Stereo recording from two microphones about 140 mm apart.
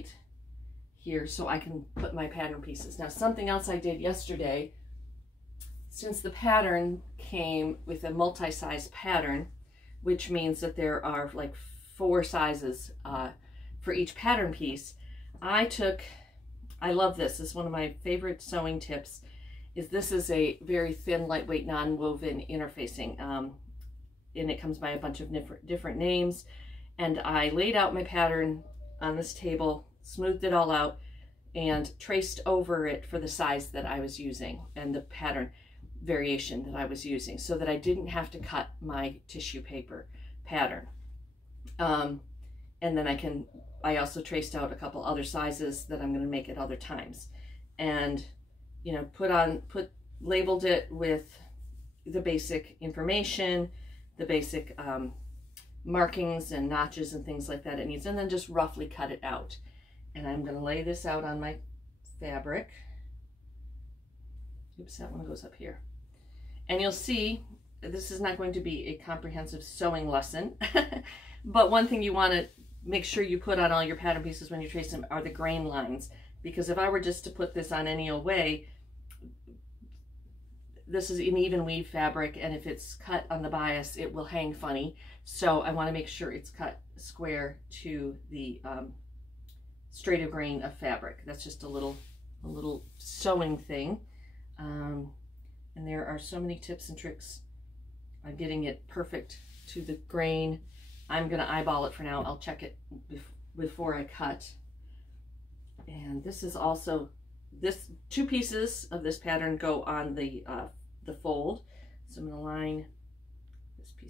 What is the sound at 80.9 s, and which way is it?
Speech, centre (ahead or behind).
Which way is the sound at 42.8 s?
5° left (ahead or behind).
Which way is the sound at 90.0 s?
10° right (ahead or behind).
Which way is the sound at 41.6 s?
5° left (ahead or behind).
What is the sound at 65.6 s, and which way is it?
A woman's voice, 5° left (ahead or behind).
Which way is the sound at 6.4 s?
20° left (ahead or behind).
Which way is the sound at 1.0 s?
15° left (ahead or behind).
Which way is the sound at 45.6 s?
5° left (ahead or behind).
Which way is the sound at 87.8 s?
5° right (ahead or behind).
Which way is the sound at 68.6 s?
5° right (ahead or behind).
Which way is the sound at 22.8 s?
5° left (ahead or behind).